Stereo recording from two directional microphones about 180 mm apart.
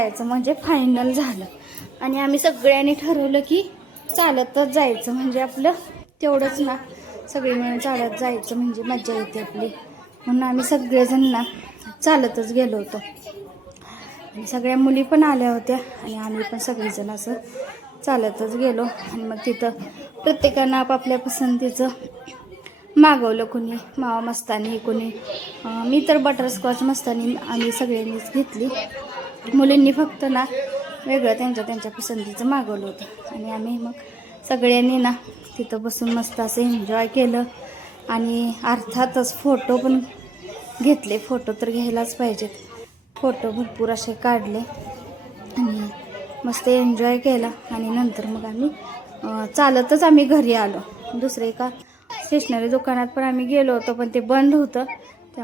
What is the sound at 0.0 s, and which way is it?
A woman's voice, 10° right (ahead or behind).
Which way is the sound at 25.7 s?
15° right (ahead or behind).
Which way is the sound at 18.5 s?
15° right (ahead or behind).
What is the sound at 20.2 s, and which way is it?
A woman's voice, 20° right (ahead or behind).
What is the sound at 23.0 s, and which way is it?
A woman's voice, 10° right (ahead or behind).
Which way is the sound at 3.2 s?
30° right (ahead or behind).